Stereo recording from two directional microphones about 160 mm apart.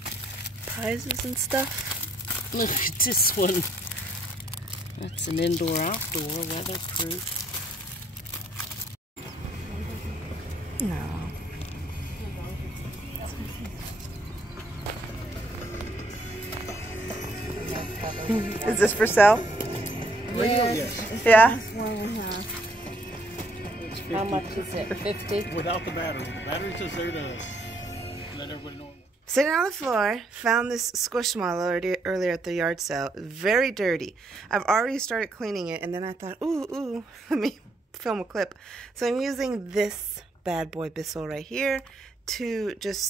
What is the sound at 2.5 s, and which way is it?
Speech, 60° left (ahead or behind).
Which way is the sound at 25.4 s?
90° left.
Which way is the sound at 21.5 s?
85° left.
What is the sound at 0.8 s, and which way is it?
Speech, 5° right (ahead or behind).